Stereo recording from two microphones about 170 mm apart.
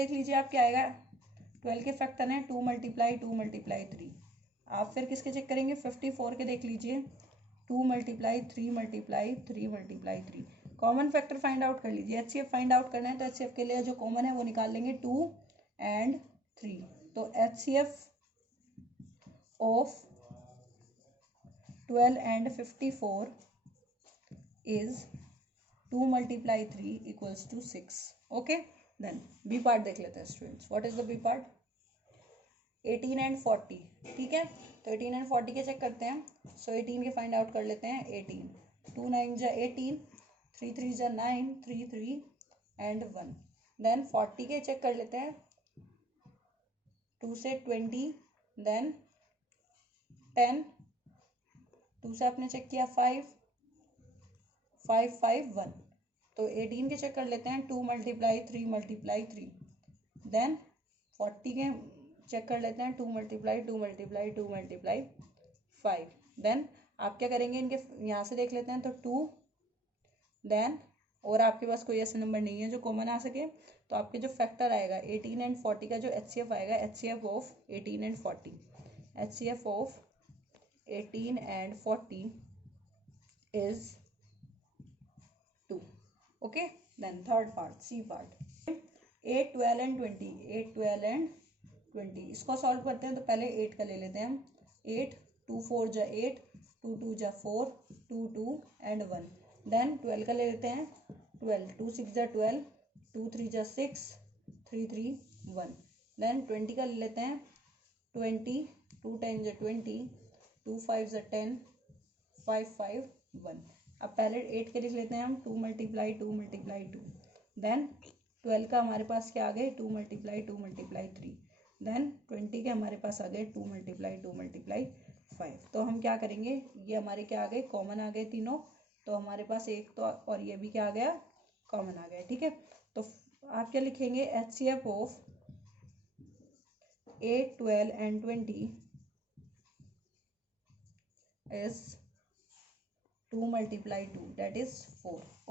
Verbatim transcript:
देख लीजिए आप क्या आएगा, ट्वेल्व के फैक्टर है to multiply two multiply three. आप फिर किसके चेक करेंगे, फिफ्टी फोर के देख लीजिए, to multiply three multiply three multiply three. Common factor find out कर लीजिए, H C F find out करना है तो एच सी एफ के लिए जो कॉमन है वो निकाल लेंगे, टू एंड थ्री। तो H C F of twelve and fifty four is to multiply three equals to six. Okay, then B part देख लेते हैं students. What is the B part, eighteen and forty. ठीक है, तो eighteen and forty के check करते हैं। सो so, eighteen के फाइंड आउट कर लेते हैं, एटीन, टू नाइन जा एटीन, थ्री थ्री जा nine, three three and one. Then forty के चेक कर लेते हैं, टू से ट्वेंटी, देन टेन, टू से आपने चेक किया फाइव, फाइव फाइव वन। तो एटीन के चेक कर लेते हैं, to multiply three multiply three. Then forty के चेक कर लेते हैं, to multiply two multiply two multiply five. Then आप क्या करेंगे, इनके यहाँ से देख लेते हैं, तो टू, देन और आपके पास कोई ऐसा नंबर नहीं है जो कॉमन आ सके, तो आपके जो फैक्टर आएगा एटीन एंड फोर्टी का जो एच सी एफ आएगा, H C F of eighteen and forty, H C F of eighteen and forty is to. Okay, then third part, C part, eight twelve and twenty, eight twelve and twenty. इसको solve करते हैं तो पहले eight का ले लेते हैं हम, एट, टू फोर जा एट, टू टू जा four, to to and one. Then twelve का ले लेते हैं, ट्वेल्व, टू सिक्स जा ट्वेल्व, टू थ्री जा six, three three one. Then twenty का ले लेते हैं, ट्वेंटी, टू टेन जा ट्वेंटी, टू फाइव जा टेन, फाइव फाइव वन। अब पहले एट के लिख लेते हैं हम, to multiply two multiply two. Then twelve का हमारे पास क्या आ गए, to multiply two multiply three. Then twenty के हमारे पास आ गए to multiply two multiply five. तो हम क्या करेंगे, ये हमारे क्या आ गए, कॉमन आ गए तीनों, तो हमारे पास एक तो और ये भी क्या आ गया, कॉमन आ गया। ठीक है, तो आप क्या लिखेंगे, H C F of eight twelve and twenty is to multiply two, that is four.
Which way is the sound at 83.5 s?
75° right (ahead or behind).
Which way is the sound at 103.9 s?
70° right (ahead or behind).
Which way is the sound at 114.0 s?
70° right (ahead or behind).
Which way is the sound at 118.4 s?
70° right (ahead or behind).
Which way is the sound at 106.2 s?
70° right (ahead or behind).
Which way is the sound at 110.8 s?
70° right (ahead or behind).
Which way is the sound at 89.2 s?
75° right (ahead or behind).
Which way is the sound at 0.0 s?
75° right (ahead or behind).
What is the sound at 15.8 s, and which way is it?
A woman's voice, 80° right.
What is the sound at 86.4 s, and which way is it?
A woman's voice, 70° right (ahead or behind).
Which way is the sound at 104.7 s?
75° right (ahead or behind).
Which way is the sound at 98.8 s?
65° right (ahead or behind).